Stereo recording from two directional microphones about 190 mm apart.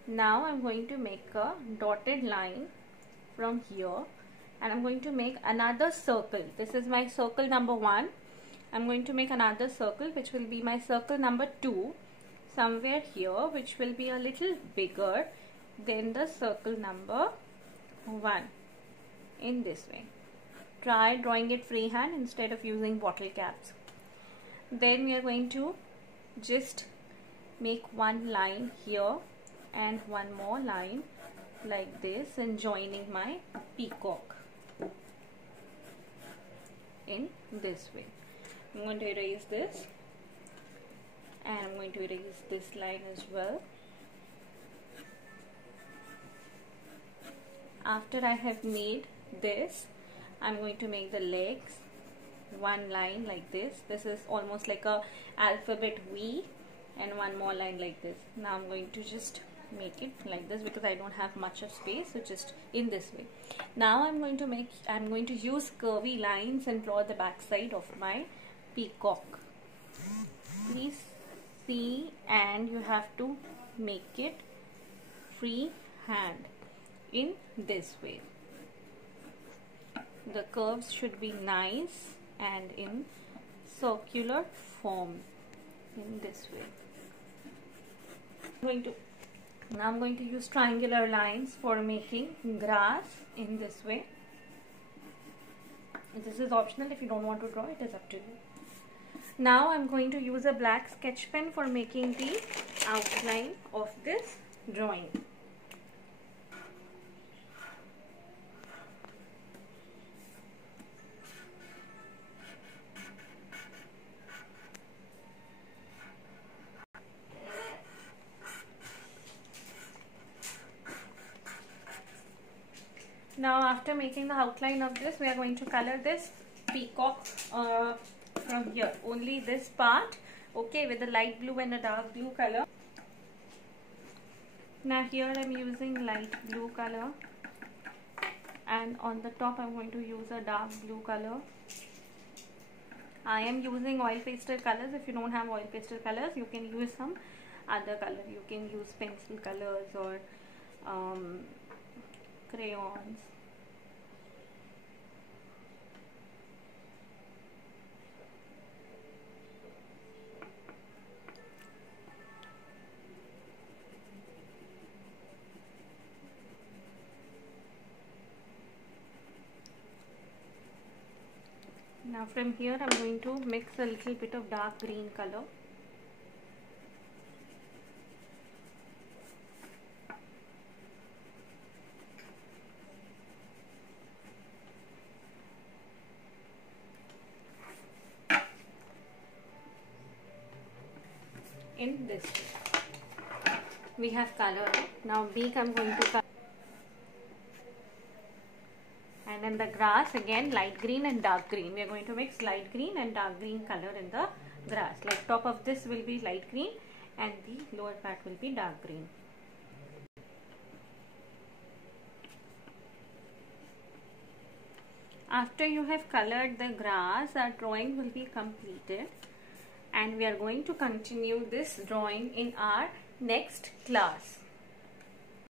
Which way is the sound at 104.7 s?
20° right (ahead or behind).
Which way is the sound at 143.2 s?
10° right (ahead or behind).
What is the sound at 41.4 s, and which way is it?
A woman's voice, 20° right (ahead or behind).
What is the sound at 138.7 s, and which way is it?
A woman's voice, 10° right (ahead or behind).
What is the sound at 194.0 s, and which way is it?
A woman's voice, 25° right (ahead or behind).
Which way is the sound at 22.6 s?
20° right (ahead or behind).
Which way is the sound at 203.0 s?
10° right (ahead or behind).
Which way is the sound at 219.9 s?
10° right (ahead or behind).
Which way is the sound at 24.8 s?
20° right (ahead or behind).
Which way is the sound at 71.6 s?
20° right (ahead or behind).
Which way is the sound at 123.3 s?
10° right (ahead or behind).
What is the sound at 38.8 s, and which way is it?
A woman's voice, 30° right (ahead or behind).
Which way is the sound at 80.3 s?
25° right (ahead or behind).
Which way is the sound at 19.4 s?
20° right (ahead or behind).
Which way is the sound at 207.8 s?
15° right (ahead or behind).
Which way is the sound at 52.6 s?
25° right (ahead or behind).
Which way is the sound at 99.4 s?
20° right (ahead or behind).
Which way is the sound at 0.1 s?
20° right (ahead or behind).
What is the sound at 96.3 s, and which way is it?
A woman's voice, 20° right (ahead or behind).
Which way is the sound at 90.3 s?
20° right (ahead or behind).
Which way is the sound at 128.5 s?
15° right (ahead or behind).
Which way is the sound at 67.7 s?
20° right (ahead or behind).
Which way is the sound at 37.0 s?
20° right (ahead or behind).